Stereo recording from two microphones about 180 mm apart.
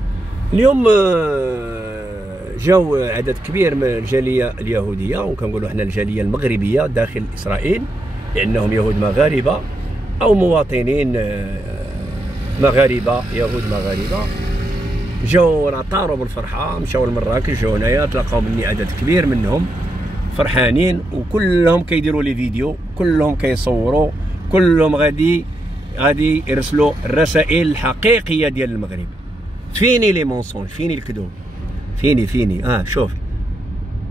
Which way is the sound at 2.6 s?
10° right (ahead or behind).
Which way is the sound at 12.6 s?
10° right (ahead or behind).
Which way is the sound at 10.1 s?
5° right (ahead or behind).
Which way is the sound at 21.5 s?
10° right (ahead or behind).